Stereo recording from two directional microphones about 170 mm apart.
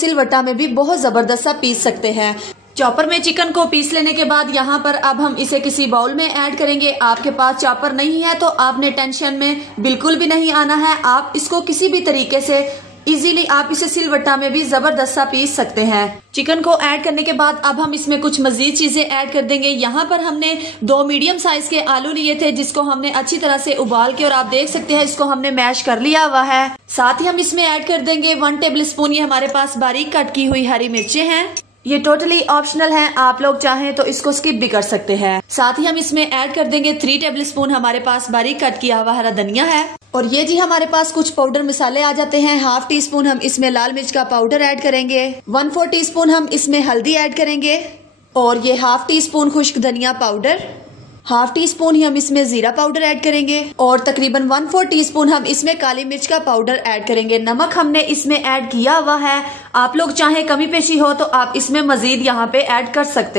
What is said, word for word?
सिलवट्टा में भी बहुत जबरदस्त सा पीस सकते हैं। चॉपर में चिकन को पीस लेने के बाद यहाँ पर अब हम इसे किसी बाउल में ऐड करेंगे। आपके पास चॉपर नहीं है तो आपने टेंशन में बिल्कुल भी नहीं आना है। आप इसको किसी भी तरीके से इजीली आप इसे सिलवट्टा में भी जबरदस्त सा पीस सकते हैं। चिकन को ऐड करने के बाद अब हम इसमें कुछ मजीद चीजें ऐड कर देंगे। यहाँ पर हमने दो मीडियम साइज के आलू लिए थे जिसको हमने अच्छी तरह से उबाल के और आप देख सकते हैं इसको हमने मैश कर लिया हुआ है। साथ ही हम इसमें ऐड कर देंगे वन टेबल स्पून ये हमारे पास बारीक कट की हुई हरी मिर्चें हैं। ये टोटली ऑप्शनल है, आप लोग चाहें तो इसको स्किप भी कर सकते हैं। साथ ही हम इसमें ऐड कर देंगे थ्री टेबल स्पून हमारे पास बारीक कट किया हुआ हरा धनिया है। और ये जी हमारे पास कुछ पाउडर मसाले आ जाते हैं। हाफ टी स्पून हम इसमें लाल मिर्च का पाउडर ऐड करेंगे, वन फोर टी स्पून हम इसमें हल्दी ऐड करेंगे और ये हाफ टी स्पून खुश्क धनिया पाउडर, हाफ टी स्पून ही हम इसमें जीरा पाउडर ऐड करेंगे और तकरीबन वन फोर टी स्पून हम इसमें काली मिर्च का पाउडर ऐड करेंगे। नमक हमने इसमें ऐड किया हुआ है, आप लोग चाहे कमी पेशी हो तो आप इसमें मजीद यहाँ पे ऐड कर सकते हैं।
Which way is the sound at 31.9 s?
15° right (ahead or behind).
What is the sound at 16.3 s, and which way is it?
A woman's voice, 5° right (ahead or behind).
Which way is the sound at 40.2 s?
25° left (ahead or behind).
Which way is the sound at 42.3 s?
30° left (ahead or behind).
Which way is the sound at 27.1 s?
20° right (ahead or behind).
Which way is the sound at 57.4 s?
20° left (ahead or behind).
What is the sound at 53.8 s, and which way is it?
A woman's voice, 25° left (ahead or behind).